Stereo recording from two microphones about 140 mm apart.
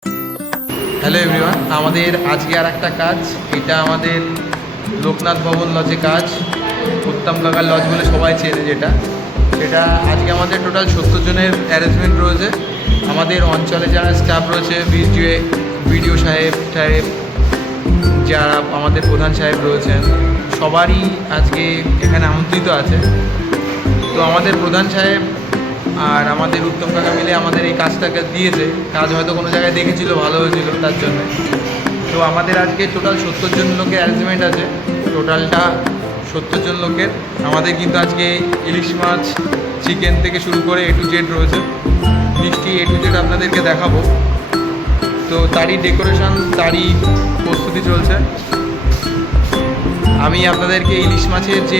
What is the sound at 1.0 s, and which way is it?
Speech, 5° right (ahead or behind).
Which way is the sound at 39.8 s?
Centre (ahead or behind).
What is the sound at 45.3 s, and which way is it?
Speech, 10° right (ahead or behind).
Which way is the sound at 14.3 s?
Centre (ahead or behind).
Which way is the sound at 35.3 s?
5° right (ahead or behind).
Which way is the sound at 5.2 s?
5° right (ahead or behind).